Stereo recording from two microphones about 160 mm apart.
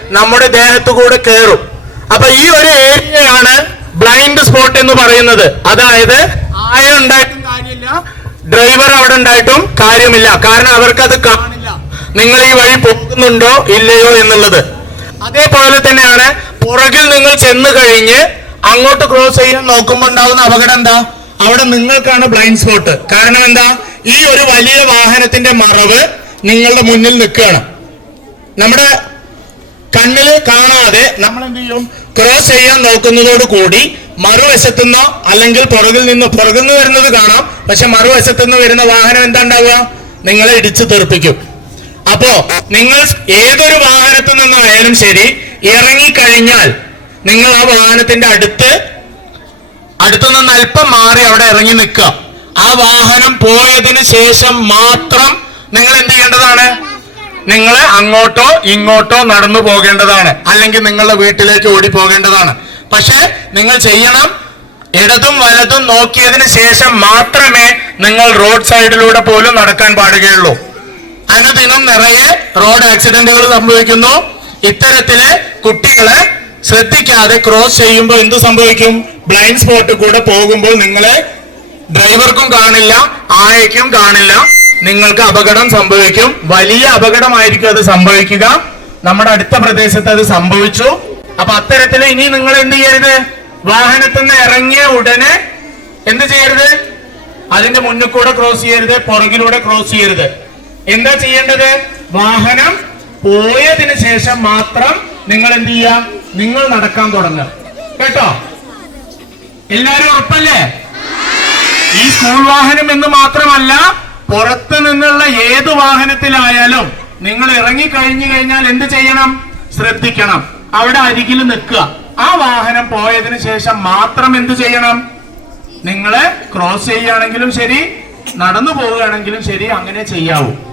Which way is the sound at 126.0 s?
Centre (ahead or behind).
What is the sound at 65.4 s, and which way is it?
A man's voice, 30° right (ahead or behind).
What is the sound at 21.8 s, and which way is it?
A man's voice, 60° right (ahead or behind).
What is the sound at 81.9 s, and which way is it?
A man's voice, 40° right (ahead or behind).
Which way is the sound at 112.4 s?
5° left (ahead or behind).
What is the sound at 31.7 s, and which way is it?
A man's voice, 65° right (ahead or behind).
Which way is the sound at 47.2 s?
70° right (ahead or behind).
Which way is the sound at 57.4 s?
5° right (ahead or behind).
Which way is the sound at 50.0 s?
30° right (ahead or behind).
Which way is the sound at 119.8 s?
5° right (ahead or behind).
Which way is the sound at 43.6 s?
55° right (ahead or behind).